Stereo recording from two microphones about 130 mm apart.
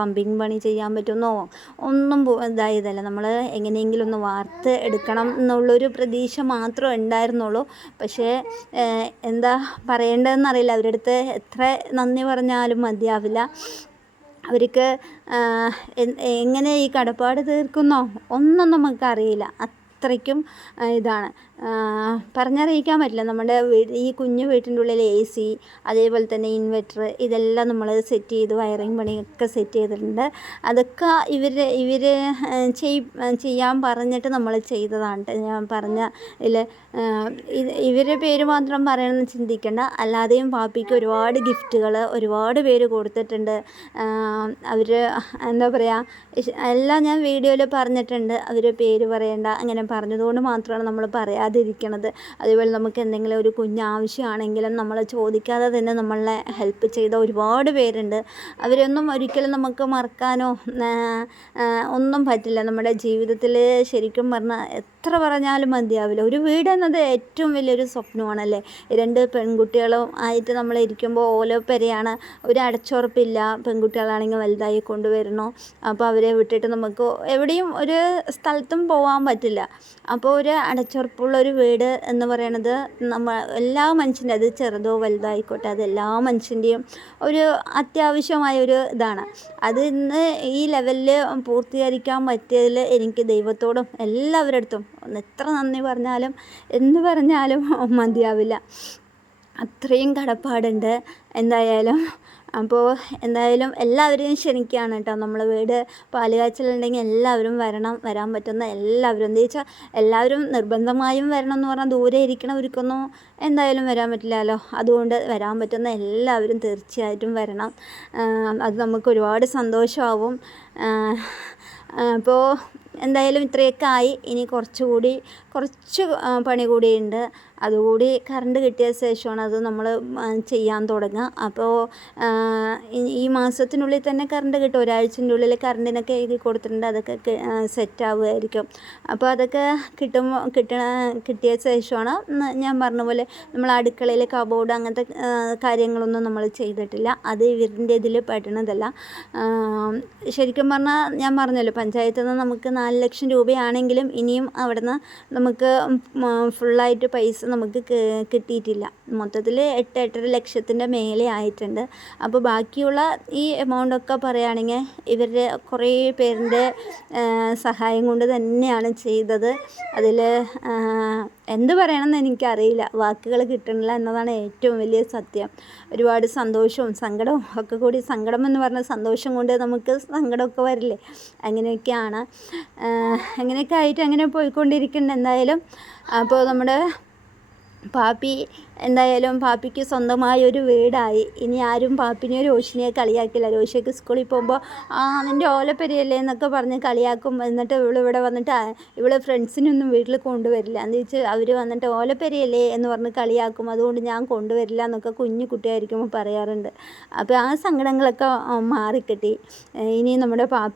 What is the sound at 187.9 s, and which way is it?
A woman's voice, 5° right (ahead or behind).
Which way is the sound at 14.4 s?
10° right (ahead or behind).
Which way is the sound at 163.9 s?
5° right (ahead or behind).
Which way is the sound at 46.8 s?
5° right (ahead or behind).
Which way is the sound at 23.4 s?
5° right (ahead or behind).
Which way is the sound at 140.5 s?
5° right (ahead or behind).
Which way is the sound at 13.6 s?
5° left (ahead or behind).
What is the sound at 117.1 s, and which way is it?
A woman's voice, 5° right (ahead or behind).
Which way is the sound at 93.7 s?
5° right (ahead or behind).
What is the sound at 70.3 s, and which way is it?
Speech, 5° right (ahead or behind).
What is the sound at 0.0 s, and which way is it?
A woman's voice, 10° right (ahead or behind).